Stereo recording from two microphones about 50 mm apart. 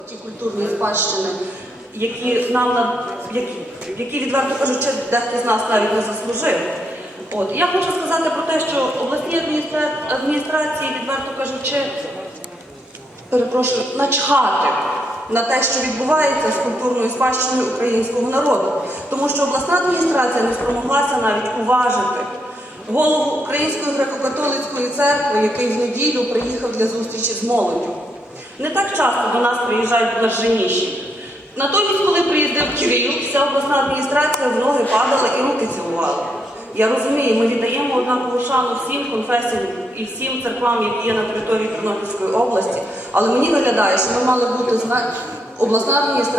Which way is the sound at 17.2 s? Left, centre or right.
Right.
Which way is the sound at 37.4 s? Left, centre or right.
Right.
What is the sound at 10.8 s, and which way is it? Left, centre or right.
A man's voice, right.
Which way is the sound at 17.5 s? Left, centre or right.
Right.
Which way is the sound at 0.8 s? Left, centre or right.
Right.